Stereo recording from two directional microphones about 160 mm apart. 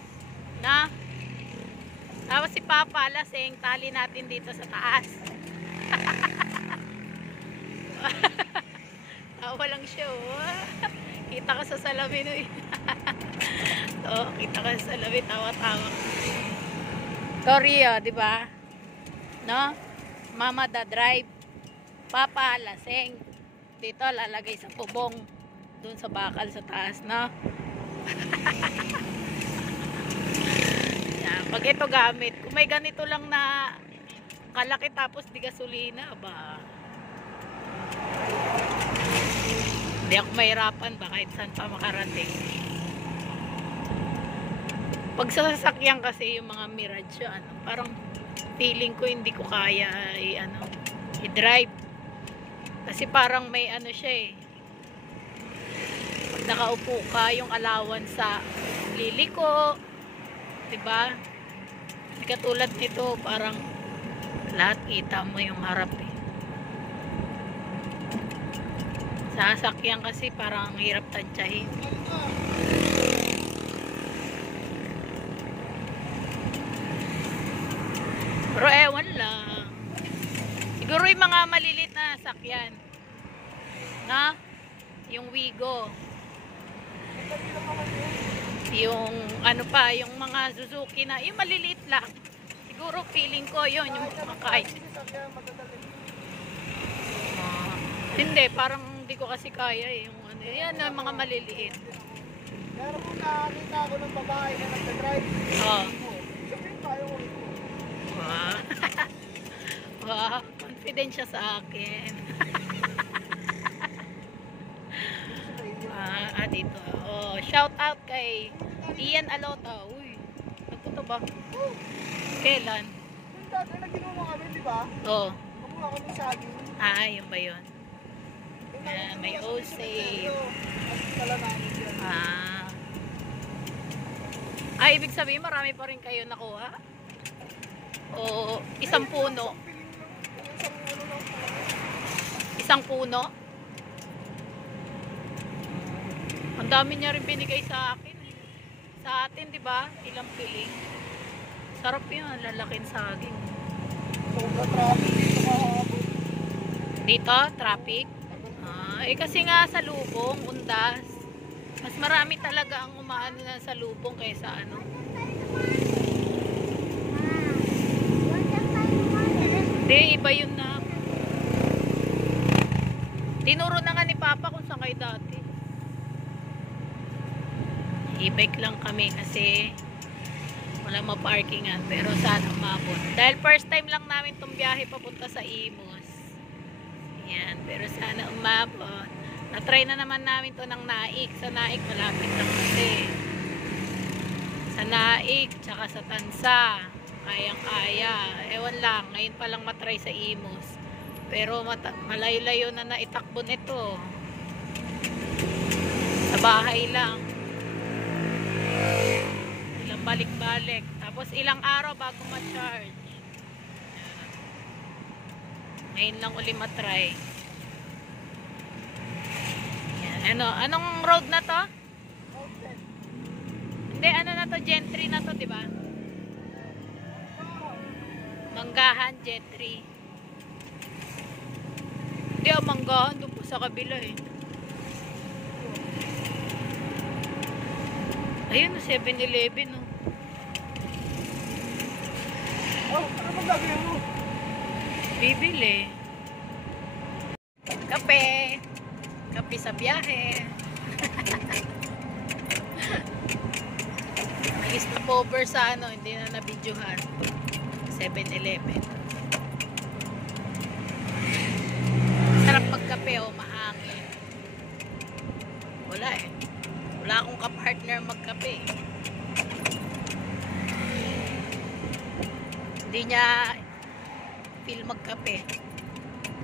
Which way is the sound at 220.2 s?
5° right (ahead or behind).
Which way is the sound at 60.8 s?
10° right (ahead or behind).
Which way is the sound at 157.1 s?
Centre (ahead or behind).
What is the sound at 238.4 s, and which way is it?
Speech, 5° left (ahead or behind).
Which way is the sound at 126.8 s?
5° left (ahead or behind).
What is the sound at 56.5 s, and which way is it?
Speech, 10° right (ahead or behind).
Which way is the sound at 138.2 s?
5° right (ahead or behind).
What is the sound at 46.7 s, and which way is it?
Speech, 25° right (ahead or behind).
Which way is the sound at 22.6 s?
30° right (ahead or behind).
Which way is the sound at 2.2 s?
5° right (ahead or behind).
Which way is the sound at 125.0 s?
Centre (ahead or behind).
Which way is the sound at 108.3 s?
10° right (ahead or behind).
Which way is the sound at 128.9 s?
10° right (ahead or behind).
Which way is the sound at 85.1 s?
10° right (ahead or behind).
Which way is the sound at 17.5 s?
25° right (ahead or behind).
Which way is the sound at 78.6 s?
15° right (ahead or behind).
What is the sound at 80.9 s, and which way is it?
Speech, 5° right (ahead or behind).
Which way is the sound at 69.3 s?
10° right (ahead or behind).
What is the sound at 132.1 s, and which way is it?
Speech, 15° right (ahead or behind).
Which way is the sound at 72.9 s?
75° right (ahead or behind).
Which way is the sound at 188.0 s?
5° right (ahead or behind).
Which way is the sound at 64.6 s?
Centre (ahead or behind).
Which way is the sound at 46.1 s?
5° right (ahead or behind).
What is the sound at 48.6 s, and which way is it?
Speech, 10° right (ahead or behind).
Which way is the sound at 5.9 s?
10° right (ahead or behind).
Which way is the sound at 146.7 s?
10° right (ahead or behind).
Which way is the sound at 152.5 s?
15° right (ahead or behind).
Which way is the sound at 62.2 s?
10° right (ahead or behind).